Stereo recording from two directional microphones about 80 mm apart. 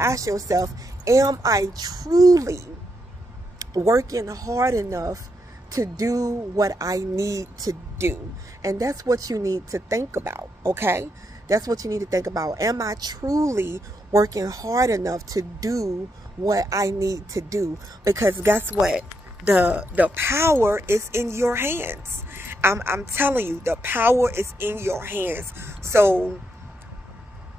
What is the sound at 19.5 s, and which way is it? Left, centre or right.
Speech, right.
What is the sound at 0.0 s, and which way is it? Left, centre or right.
A woman's voice, right.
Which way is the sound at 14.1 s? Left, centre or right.
Right.